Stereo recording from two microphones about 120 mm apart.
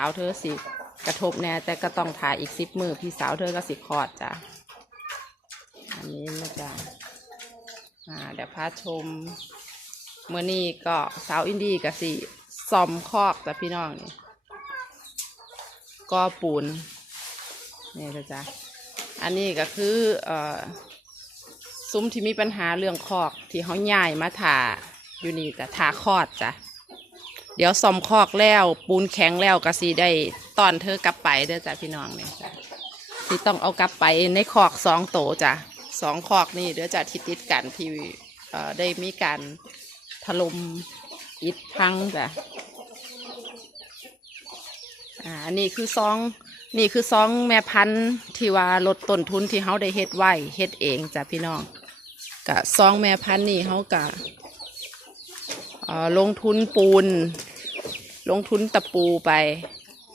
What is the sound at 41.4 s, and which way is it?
Speech, 45° left (ahead or behind).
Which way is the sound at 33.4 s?
40° left (ahead or behind).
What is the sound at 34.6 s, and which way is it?
Speech, 20° left (ahead or behind).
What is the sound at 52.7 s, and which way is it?
A woman's voice, 55° right (ahead or behind).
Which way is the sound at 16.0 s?
Centre (ahead or behind).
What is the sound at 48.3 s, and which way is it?
Speech, 30° left (ahead or behind).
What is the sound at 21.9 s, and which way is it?
Speech, centre (ahead or behind).